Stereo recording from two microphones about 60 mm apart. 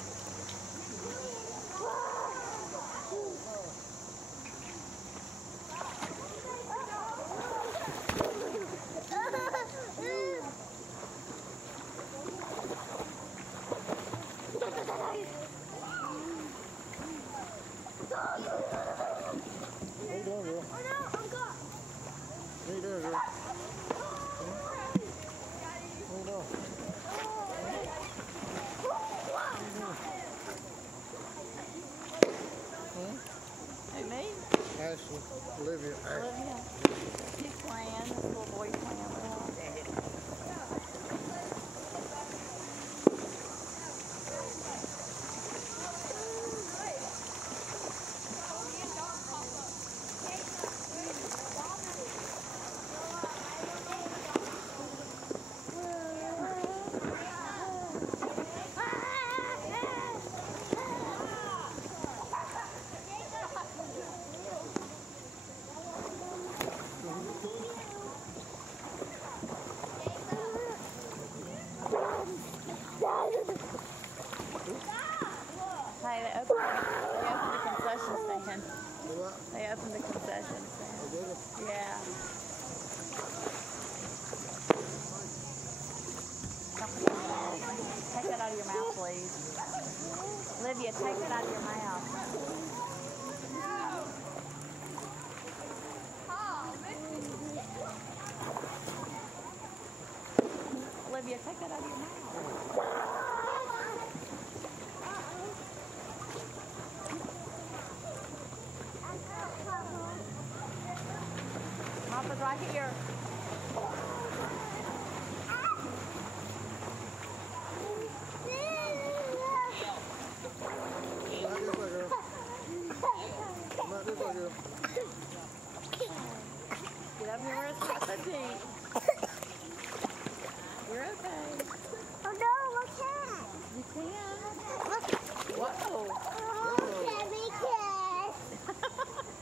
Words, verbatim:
What are you doing, girl? Oh no, I'm caught. What are you doing, girl? What are you doing? Hmm? Who, me? Ashley, Olivia. Olivia. He's playing, this little boy's playing with her. Hey, they opened, they opened the concession stand. They opened the concession stand. Yeah. Take that out of your mouth, please. Olivia, take that out of your mouth. Olivia, take that out of your mouth. Papa's right here. Get up here and stop the teeth. You're okay. Oh no, I can't. You can. Whoa. Oh, can we kiss?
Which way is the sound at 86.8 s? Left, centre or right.
Centre.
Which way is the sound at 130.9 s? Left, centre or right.
Centre.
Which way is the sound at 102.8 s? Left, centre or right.
Left.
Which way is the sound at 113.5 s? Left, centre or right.
Centre.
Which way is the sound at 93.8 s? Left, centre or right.
Centre.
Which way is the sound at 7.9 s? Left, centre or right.
Left.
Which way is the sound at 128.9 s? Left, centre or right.
Centre.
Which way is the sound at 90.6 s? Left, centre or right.
Centre.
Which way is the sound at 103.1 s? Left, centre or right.
Left.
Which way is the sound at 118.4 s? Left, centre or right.
Left.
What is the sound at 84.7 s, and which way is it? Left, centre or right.
Boat, centre.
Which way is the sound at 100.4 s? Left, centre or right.
Centre.